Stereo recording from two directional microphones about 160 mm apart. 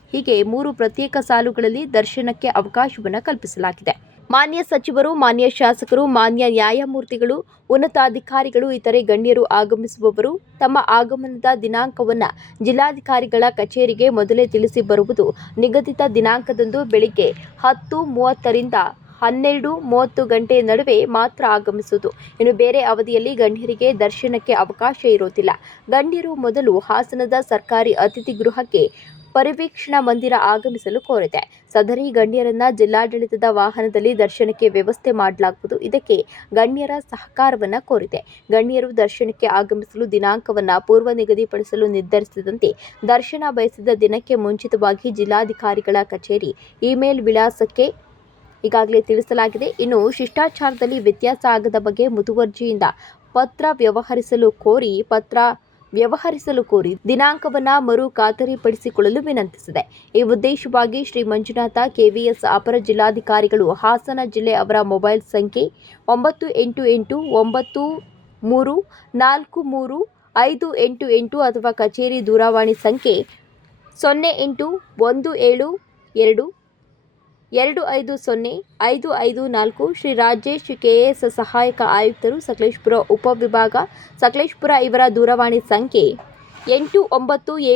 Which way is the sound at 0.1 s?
20° left (ahead or behind).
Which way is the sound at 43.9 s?
20° left (ahead or behind).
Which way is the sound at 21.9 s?
25° left (ahead or behind).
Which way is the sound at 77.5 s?
25° left (ahead or behind).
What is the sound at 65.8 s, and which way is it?
A woman's voice, 20° left (ahead or behind).